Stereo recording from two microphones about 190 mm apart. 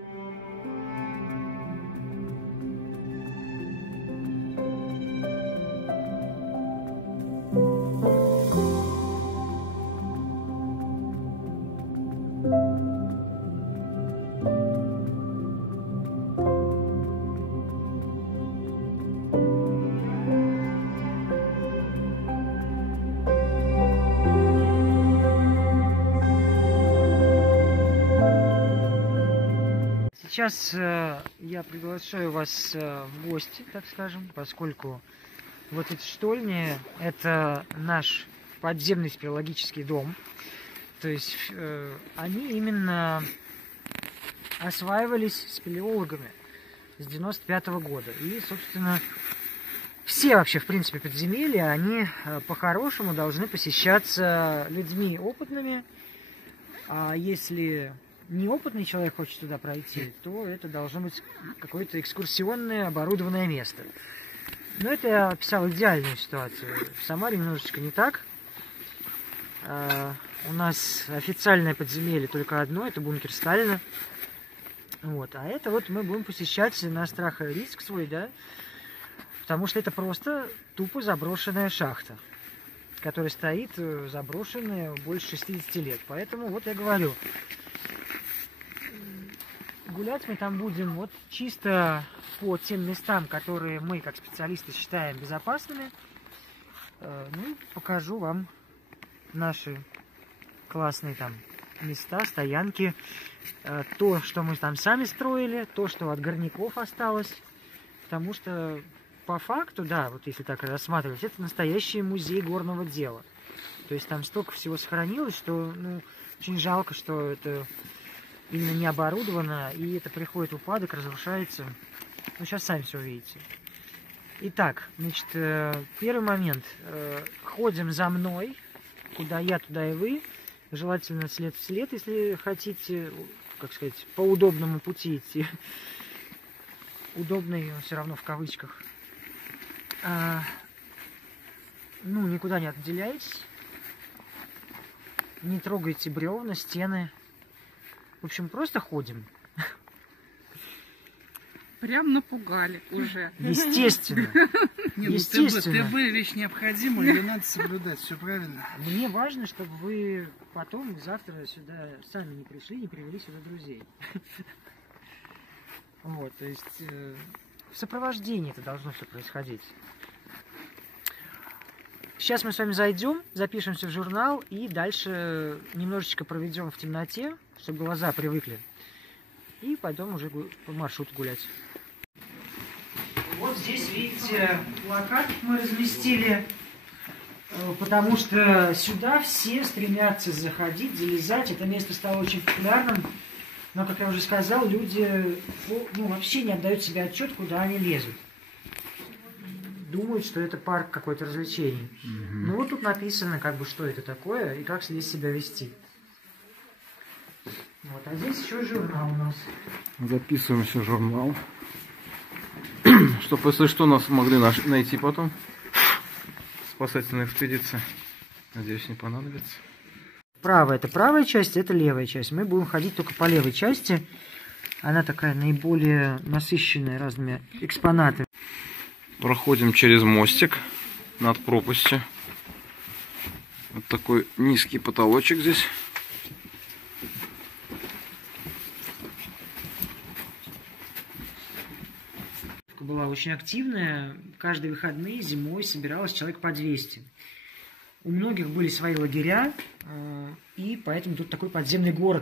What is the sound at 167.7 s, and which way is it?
Speech, 20° right (ahead or behind).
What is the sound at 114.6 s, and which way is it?
Speech, 10° right (ahead or behind).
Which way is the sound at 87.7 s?
60° left (ahead or behind).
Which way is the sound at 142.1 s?
5° right (ahead or behind).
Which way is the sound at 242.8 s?
65° right (ahead or behind).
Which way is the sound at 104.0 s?
10° right (ahead or behind).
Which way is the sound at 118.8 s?
5° right (ahead or behind).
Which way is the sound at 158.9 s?
40° right (ahead or behind).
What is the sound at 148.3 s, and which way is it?
Speech, 5° right (ahead or behind).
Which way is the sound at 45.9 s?
Centre (ahead or behind).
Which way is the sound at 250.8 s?
40° right (ahead or behind).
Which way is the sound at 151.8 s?
90° right.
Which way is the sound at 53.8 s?
10° left (ahead or behind).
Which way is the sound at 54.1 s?
25° left (ahead or behind).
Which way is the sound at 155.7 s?
60° left (ahead or behind).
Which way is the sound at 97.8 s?
15° right (ahead or behind).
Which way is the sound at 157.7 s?
25° left (ahead or behind).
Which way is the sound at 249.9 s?
45° right (ahead or behind).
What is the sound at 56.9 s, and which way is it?
Speech, 35° left (ahead or behind).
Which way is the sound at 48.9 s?
65° left (ahead or behind).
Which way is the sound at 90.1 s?
Centre (ahead or behind).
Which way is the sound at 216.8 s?
5° right (ahead or behind).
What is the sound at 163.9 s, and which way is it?
Speech, 60° right (ahead or behind).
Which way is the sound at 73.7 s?
70° left (ahead or behind).